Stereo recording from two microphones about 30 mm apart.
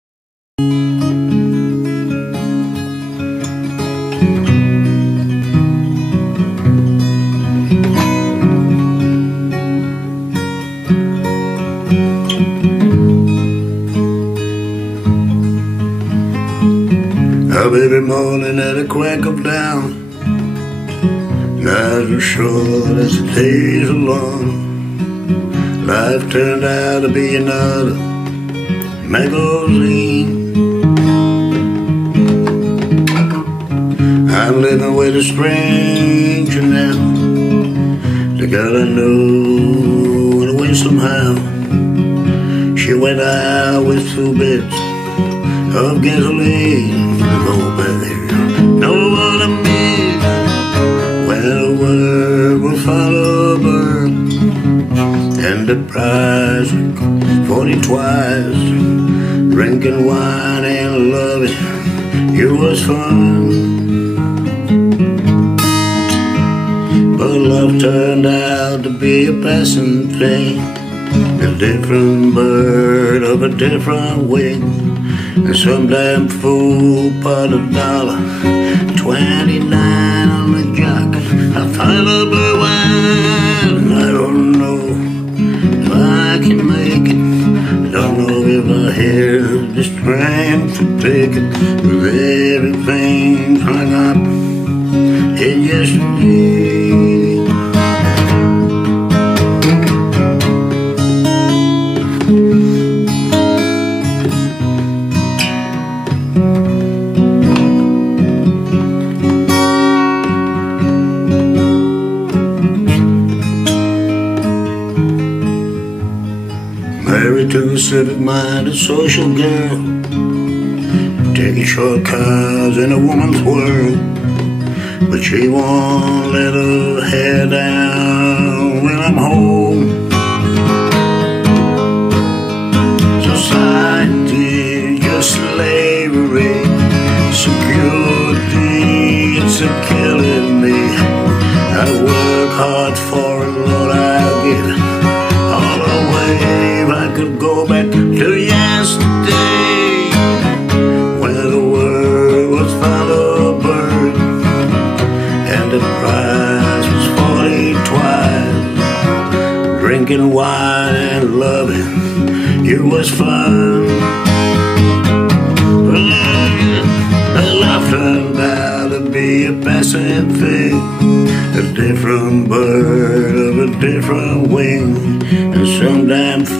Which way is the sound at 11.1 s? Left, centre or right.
Centre.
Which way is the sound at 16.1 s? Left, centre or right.
Centre.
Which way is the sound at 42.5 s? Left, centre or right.
Centre.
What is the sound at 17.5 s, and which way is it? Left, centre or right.
Music, centre.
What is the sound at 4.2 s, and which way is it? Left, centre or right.
Music, centre.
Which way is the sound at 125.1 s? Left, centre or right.
Centre.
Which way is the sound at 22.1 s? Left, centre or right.
Centre.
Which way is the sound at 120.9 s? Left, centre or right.
Centre.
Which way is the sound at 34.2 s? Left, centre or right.
Centre.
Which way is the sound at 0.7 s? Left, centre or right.
Centre.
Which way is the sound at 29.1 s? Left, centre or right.
Centre.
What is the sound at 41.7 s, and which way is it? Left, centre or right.
Music, centre.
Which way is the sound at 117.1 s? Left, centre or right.
Centre.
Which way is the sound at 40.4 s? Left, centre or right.
Centre.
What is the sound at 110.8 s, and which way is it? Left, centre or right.
Music, centre.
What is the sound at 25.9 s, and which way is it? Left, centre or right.
Music, centre.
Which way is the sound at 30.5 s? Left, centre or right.
Centre.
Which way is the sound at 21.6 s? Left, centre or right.
Centre.